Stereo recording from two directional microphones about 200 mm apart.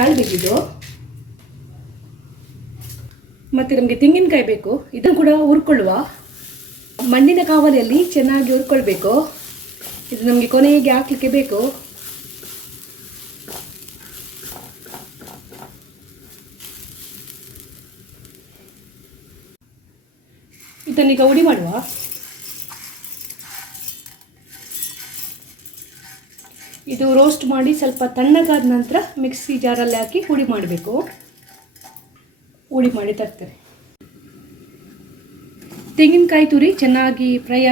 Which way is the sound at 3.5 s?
45° right (ahead or behind).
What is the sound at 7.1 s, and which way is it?
Speech, 40° right (ahead or behind).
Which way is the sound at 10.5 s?
40° right (ahead or behind).